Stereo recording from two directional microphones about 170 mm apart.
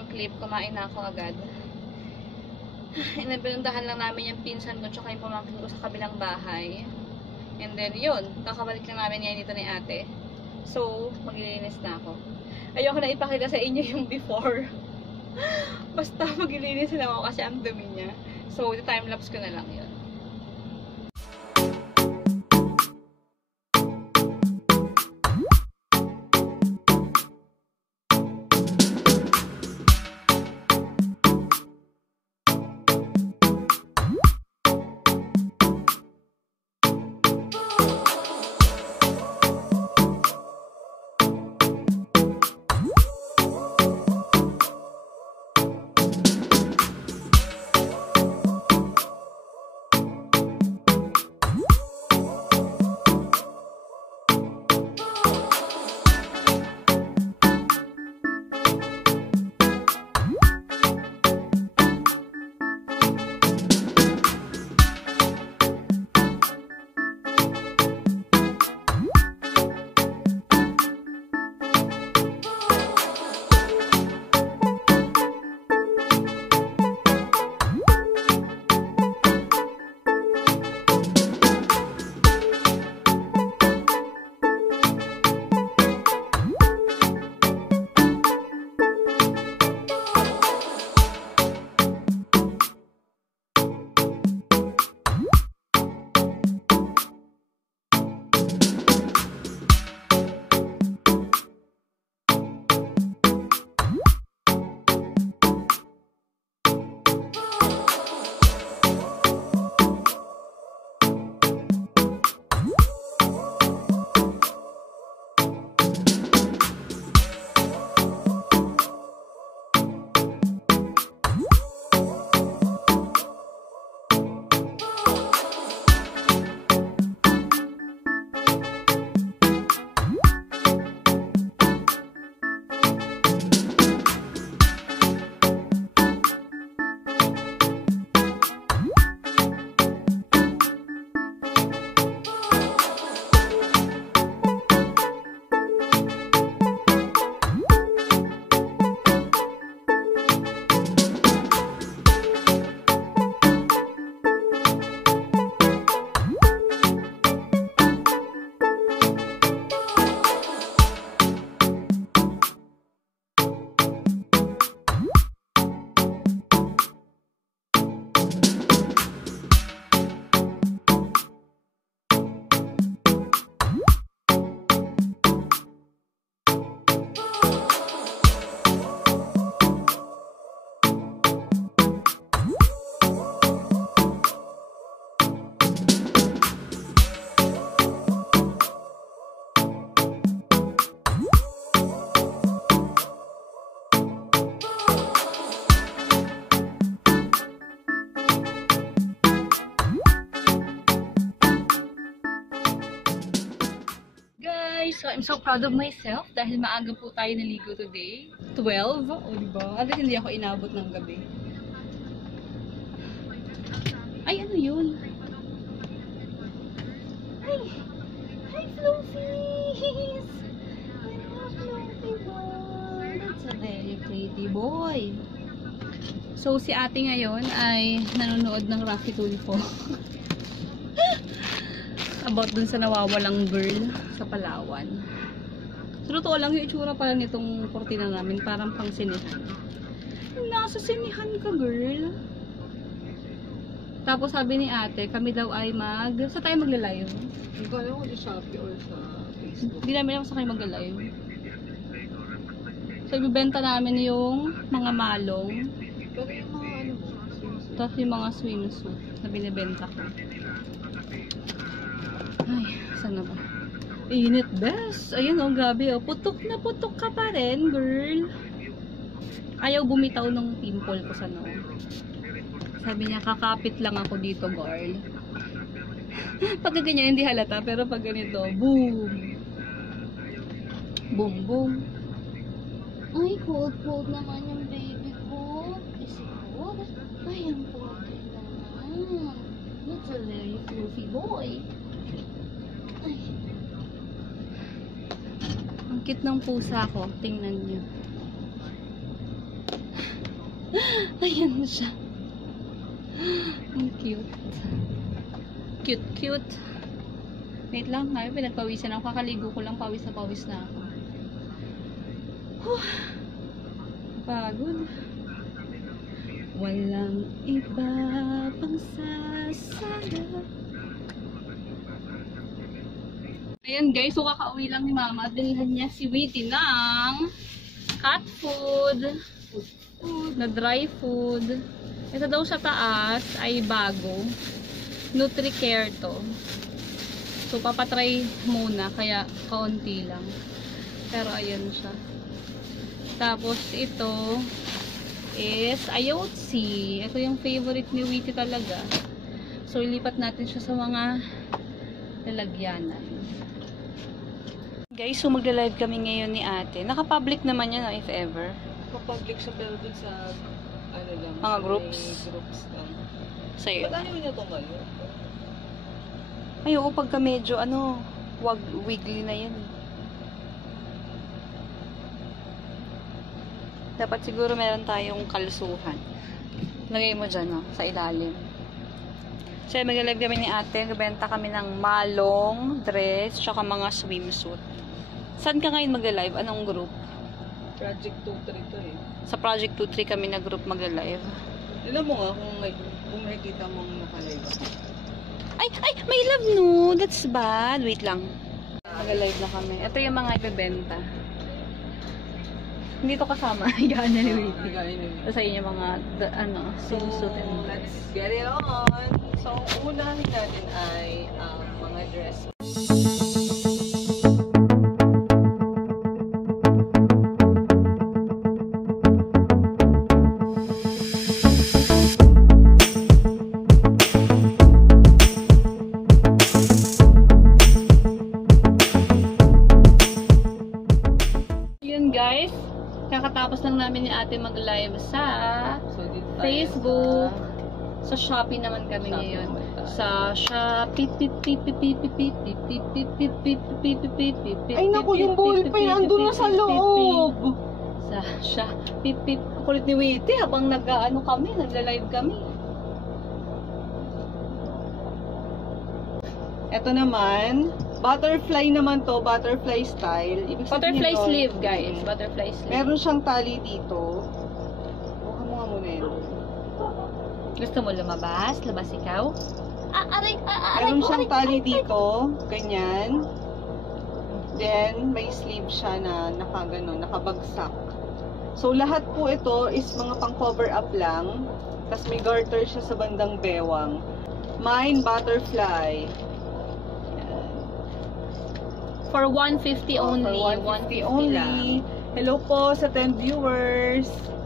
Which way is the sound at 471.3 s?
5° right (ahead or behind).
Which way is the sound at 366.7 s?
10° right (ahead or behind).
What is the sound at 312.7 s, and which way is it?
A woman's voice, 10° right (ahead or behind).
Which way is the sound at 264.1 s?
10° right (ahead or behind).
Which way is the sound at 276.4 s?
10° right (ahead or behind).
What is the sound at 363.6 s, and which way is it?
A woman's voice, 5° right (ahead or behind).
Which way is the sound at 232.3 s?
15° right (ahead or behind).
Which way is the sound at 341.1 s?
5° right (ahead or behind).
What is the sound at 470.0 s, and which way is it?
A woman's voice, 20° left (ahead or behind).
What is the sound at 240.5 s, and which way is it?
A woman's voice, 10° right (ahead or behind).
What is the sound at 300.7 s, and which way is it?
A woman's voice, 30° right (ahead or behind).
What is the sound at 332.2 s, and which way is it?
Speech, 5° right (ahead or behind).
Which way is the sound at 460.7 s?
15° left (ahead or behind).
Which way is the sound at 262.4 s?
5° right (ahead or behind).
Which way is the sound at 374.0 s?
10° right (ahead or behind).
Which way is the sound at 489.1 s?
10° left (ahead or behind).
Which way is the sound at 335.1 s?
5° right (ahead or behind).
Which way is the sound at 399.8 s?
15° left (ahead or behind).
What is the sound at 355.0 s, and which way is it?
A woman's voice, 5° right (ahead or behind).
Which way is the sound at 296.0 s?
10° right (ahead or behind).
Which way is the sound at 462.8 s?
5° right (ahead or behind).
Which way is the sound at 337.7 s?
5° right (ahead or behind).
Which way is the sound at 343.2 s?
5° right (ahead or behind).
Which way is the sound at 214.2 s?
5° right (ahead or behind).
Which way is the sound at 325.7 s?
5° right (ahead or behind).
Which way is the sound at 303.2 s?
25° right (ahead or behind).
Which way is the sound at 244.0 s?
10° right (ahead or behind).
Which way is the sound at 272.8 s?
10° right (ahead or behind).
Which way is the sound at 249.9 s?
5° right (ahead or behind).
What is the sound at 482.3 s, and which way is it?
Speech, 5° right (ahead or behind).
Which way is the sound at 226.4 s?
15° right (ahead or behind).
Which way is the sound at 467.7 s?
Centre (ahead or behind).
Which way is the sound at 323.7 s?
Centre (ahead or behind).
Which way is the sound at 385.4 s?
10° right (ahead or behind).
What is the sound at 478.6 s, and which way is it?
Speech, 5° right (ahead or behind).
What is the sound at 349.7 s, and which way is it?
Speech, centre (ahead or behind).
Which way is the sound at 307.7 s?
10° right (ahead or behind).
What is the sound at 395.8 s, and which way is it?
Speech, 30° right (ahead or behind).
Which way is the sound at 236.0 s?
10° right (ahead or behind).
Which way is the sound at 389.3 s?
5° right (ahead or behind).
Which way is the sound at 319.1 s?
10° right (ahead or behind).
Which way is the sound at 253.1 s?
5° right (ahead or behind).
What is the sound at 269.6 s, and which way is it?
A woman's voice, 5° right (ahead or behind).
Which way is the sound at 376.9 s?
25° right (ahead or behind).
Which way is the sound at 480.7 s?
5° right (ahead or behind).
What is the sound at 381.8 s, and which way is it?
Speech, 10° right (ahead or behind).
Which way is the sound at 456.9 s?
5° right (ahead or behind).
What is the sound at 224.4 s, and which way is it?
Music, 20° right (ahead or behind).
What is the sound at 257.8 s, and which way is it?
A woman's voice, 5° right (ahead or behind).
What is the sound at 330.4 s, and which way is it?
Speech, 5° right (ahead or behind).